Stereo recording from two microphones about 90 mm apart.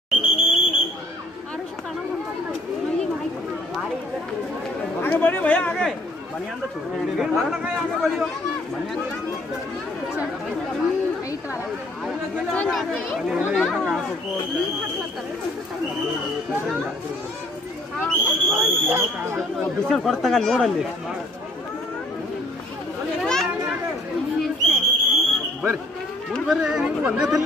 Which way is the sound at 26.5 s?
10° right (ahead or behind).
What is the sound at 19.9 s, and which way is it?
Speech, centre (ahead or behind).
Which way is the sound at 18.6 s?
25° right (ahead or behind).